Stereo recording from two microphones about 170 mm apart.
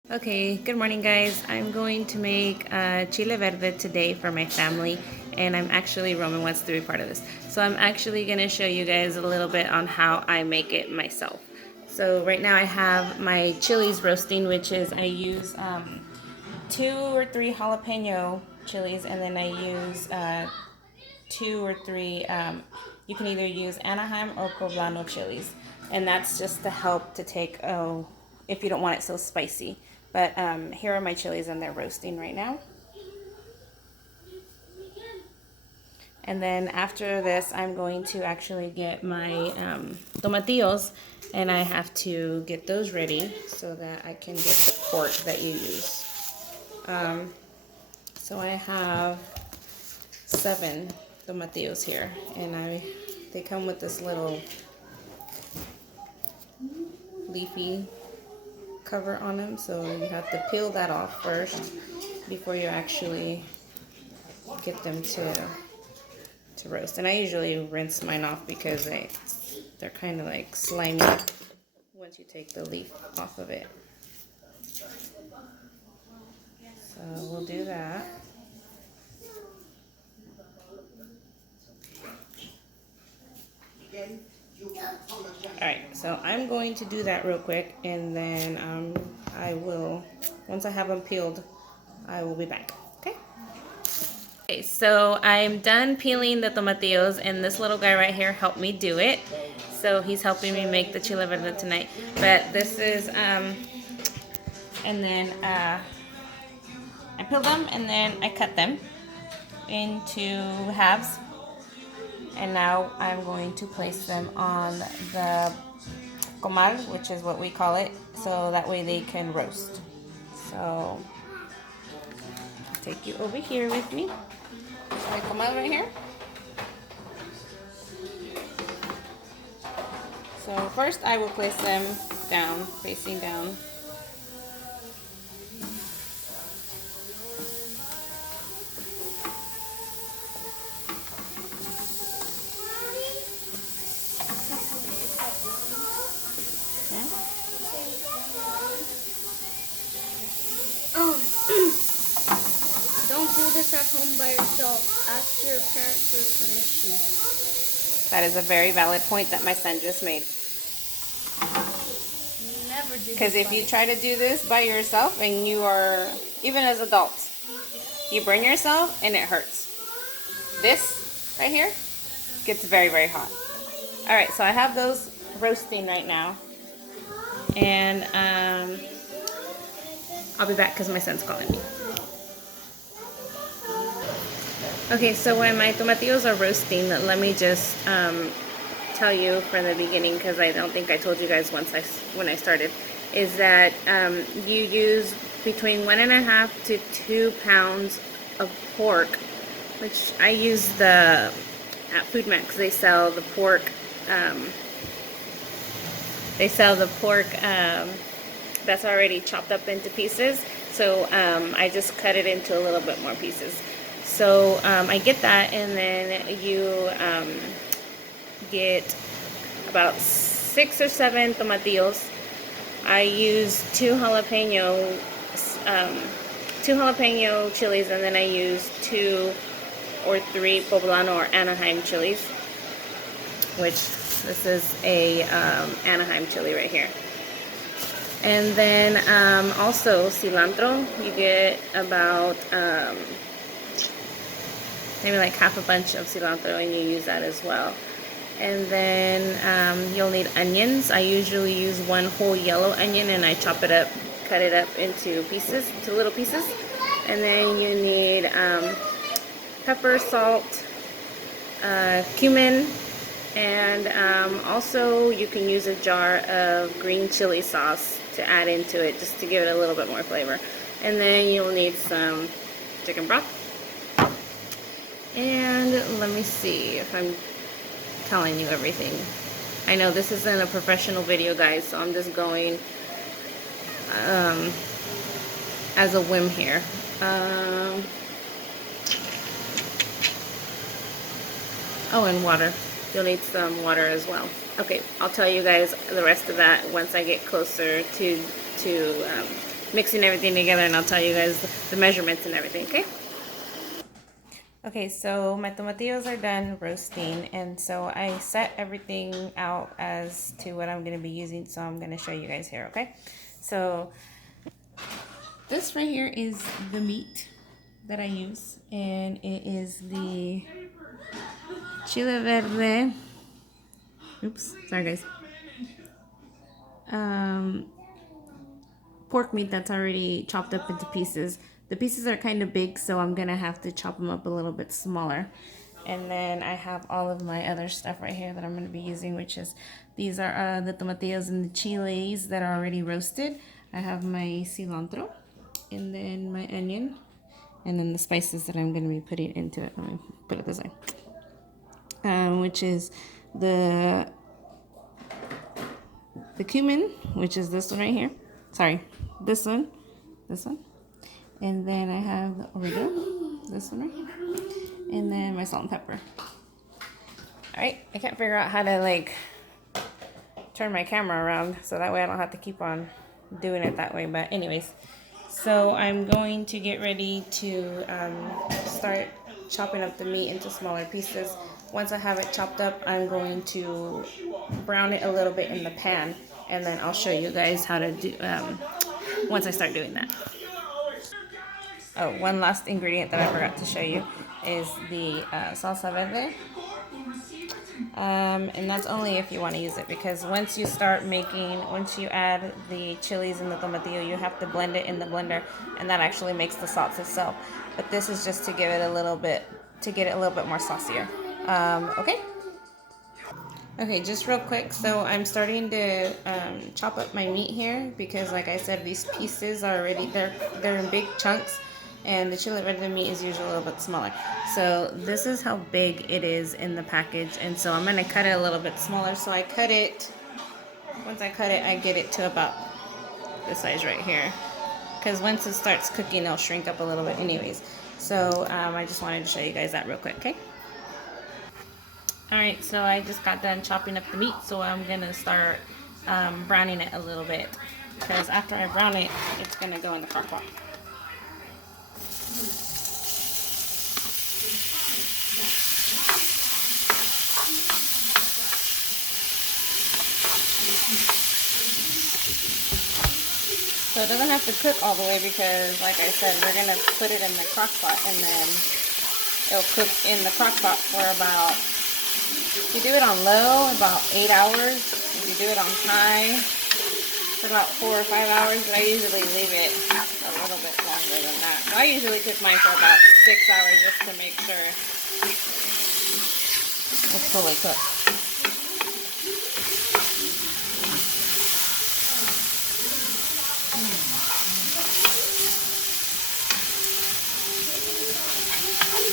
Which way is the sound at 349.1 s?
Centre (ahead or behind).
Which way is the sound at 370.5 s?
10° left (ahead or behind).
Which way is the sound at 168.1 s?
15° left (ahead or behind).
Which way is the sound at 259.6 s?
10° left (ahead or behind).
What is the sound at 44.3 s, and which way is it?
Speech, 10° right (ahead or behind).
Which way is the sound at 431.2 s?
15° left (ahead or behind).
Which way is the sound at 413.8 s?
20° left (ahead or behind).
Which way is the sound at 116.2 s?
20° left (ahead or behind).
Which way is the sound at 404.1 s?
15° left (ahead or behind).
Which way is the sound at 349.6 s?
25° right (ahead or behind).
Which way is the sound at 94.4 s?
5° left (ahead or behind).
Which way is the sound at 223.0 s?
10° left (ahead or behind).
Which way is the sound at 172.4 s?
15° left (ahead or behind).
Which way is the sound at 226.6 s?
10° left (ahead or behind).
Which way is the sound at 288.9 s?
20° left (ahead or behind).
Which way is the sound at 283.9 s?
15° left (ahead or behind).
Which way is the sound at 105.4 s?
20° left (ahead or behind).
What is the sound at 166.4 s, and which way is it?
A woman's voice, 20° left (ahead or behind).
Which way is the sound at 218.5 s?
10° left (ahead or behind).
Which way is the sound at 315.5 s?
40° left (ahead or behind).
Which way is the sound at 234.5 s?
15° left (ahead or behind).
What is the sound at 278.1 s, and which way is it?
Speech, 15° left (ahead or behind).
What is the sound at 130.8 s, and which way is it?
A woman's voice, 30° left (ahead or behind).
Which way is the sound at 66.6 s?
20° left (ahead or behind).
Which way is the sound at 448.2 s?
25° left (ahead or behind).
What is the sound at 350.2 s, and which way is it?
Speech, 40° right (ahead or behind).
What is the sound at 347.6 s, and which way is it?
A woman's voice, 30° left (ahead or behind).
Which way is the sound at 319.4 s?
10° left (ahead or behind).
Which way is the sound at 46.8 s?
20° left (ahead or behind).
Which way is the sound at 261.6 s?
10° left (ahead or behind).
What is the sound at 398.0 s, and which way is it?
Speech, 30° left (ahead or behind).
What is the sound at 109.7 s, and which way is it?
Speech, 40° left (ahead or behind).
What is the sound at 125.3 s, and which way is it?
A woman's voice, 25° left (ahead or behind).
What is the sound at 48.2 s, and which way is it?
Speech, 20° left (ahead or behind).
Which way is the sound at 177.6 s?
40° left (ahead or behind).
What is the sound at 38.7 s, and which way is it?
Speech, 30° left (ahead or behind).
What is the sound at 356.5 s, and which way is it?
A woman's voice, 45° right (ahead or behind).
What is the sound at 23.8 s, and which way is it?
Speech, 30° left (ahead or behind).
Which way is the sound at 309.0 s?
15° left (ahead or behind).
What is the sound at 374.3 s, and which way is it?
Speech, 30° left (ahead or behind).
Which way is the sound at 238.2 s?
15° left (ahead or behind).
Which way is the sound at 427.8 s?
15° left (ahead or behind).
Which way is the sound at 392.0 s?
15° left (ahead or behind).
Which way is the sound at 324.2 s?
15° left (ahead or behind).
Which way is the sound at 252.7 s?
15° left (ahead or behind).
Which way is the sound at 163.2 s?
15° left (ahead or behind).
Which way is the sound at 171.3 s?
25° left (ahead or behind).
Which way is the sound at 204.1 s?
10° left (ahead or behind).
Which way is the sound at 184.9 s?
15° left (ahead or behind).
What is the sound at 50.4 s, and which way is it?
Speech, 25° left (ahead or behind).